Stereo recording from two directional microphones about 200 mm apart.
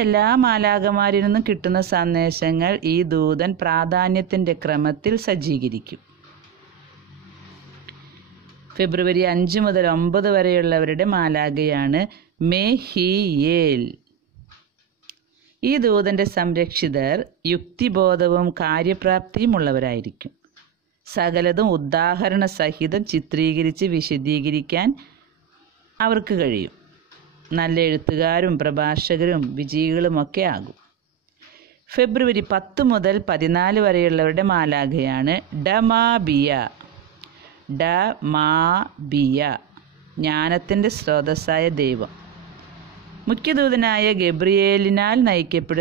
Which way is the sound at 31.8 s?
50° right (ahead or behind).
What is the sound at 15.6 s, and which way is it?
Speech, 50° right (ahead or behind).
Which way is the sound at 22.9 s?
50° right (ahead or behind).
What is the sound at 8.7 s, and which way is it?
Speech, 50° right (ahead or behind).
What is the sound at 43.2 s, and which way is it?
Speech, 50° right (ahead or behind).